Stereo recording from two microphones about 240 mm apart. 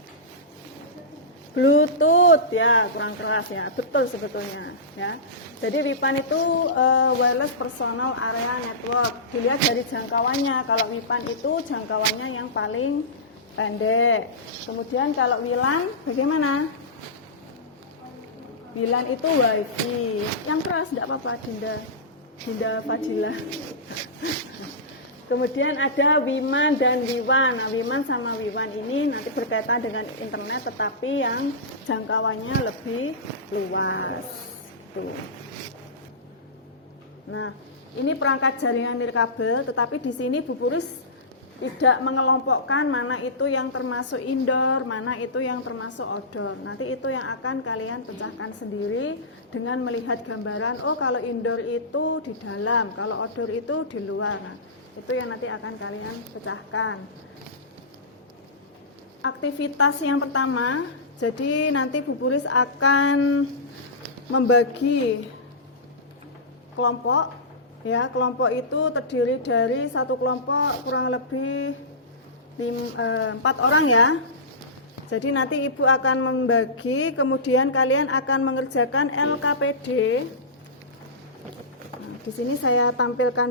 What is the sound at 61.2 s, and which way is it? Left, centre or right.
A woman's voice, left.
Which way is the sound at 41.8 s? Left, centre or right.
Left.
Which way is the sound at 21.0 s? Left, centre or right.
Left.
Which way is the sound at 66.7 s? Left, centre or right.
Left.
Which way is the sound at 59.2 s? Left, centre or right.
Left.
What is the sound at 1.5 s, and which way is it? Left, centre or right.
A woman's voice, left.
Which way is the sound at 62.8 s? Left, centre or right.
Left.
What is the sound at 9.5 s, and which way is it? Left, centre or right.
A woman's voice, left.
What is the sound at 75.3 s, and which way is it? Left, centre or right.
A woman's voice, left.